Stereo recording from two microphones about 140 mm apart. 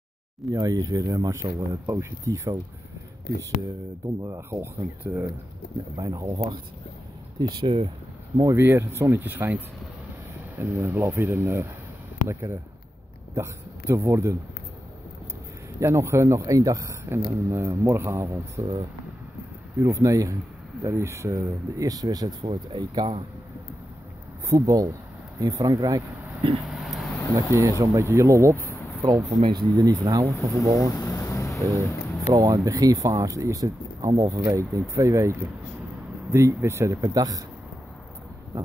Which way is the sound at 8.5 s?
20° right (ahead or behind).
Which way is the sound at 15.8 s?
20° right (ahead or behind).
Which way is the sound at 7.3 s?
40° right (ahead or behind).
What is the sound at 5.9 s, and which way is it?
A man's voice, 25° right (ahead or behind).